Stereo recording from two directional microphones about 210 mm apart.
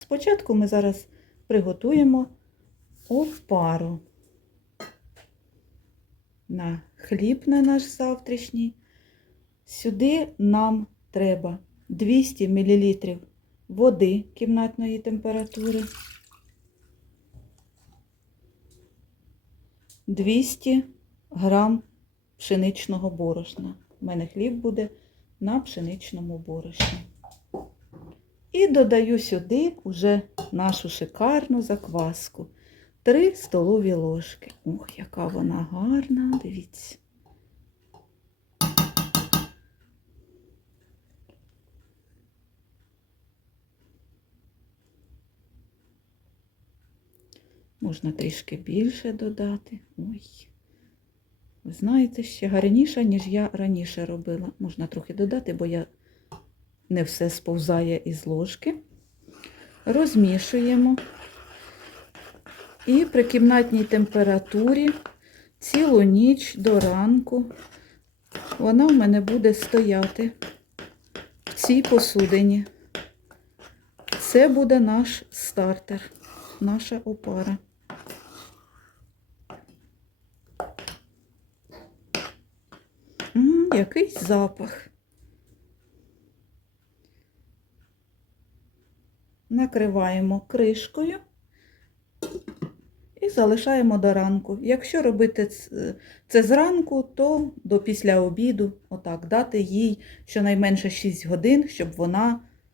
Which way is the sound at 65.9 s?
45° left (ahead or behind).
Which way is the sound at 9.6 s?
40° left (ahead or behind).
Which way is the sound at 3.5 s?
50° left (ahead or behind).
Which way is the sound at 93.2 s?
40° left (ahead or behind).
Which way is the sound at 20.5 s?
35° left (ahead or behind).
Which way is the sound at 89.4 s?
40° left (ahead or behind).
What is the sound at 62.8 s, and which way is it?
Speech, 45° left (ahead or behind).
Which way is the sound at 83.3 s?
40° left (ahead or behind).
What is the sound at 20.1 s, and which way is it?
Speech, 35° left (ahead or behind).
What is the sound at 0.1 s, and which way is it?
Speech, 50° left (ahead or behind).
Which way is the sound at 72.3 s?
45° left (ahead or behind).